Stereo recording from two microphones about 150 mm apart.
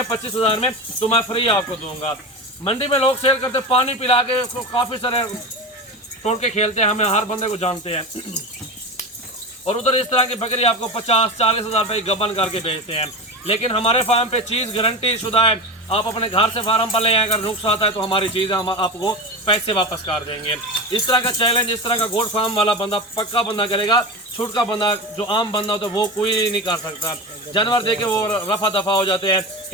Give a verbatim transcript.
पच्चीस हजार में तो मैं फ्री आपको दूंगा। मंडी में लोग सेल करते पानी पिला के उसको काफ़ी सारे तोड़ के खेलते हैं, हमें हर बंदे को जानते हैं। और उधर इस तरह की बकरी आपको पचास चालीस हज़ार रुपये गबन करके बेचते हैं। लेकिन हमारे फार्म पे चीज़ गारंटी शुदा है, आप अपने घर से फार्म पर ले आए, अगर नुक्स आता है तो हमारी चीज़ हम आपको पैसे वापस कर देंगे। इस तरह का चैलेंज, इस तरह का गोट फार्म वाला बंदा पक्का बंदा करेगा, छूट का बंदा जो आम बंदा होता है वो कोई नहीं कर सकता। जानवर देके वो रफा दफा हो जाते हैं।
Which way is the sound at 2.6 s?
40° left (ahead or behind).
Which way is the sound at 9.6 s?
45° left (ahead or behind).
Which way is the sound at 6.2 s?
45° left (ahead or behind).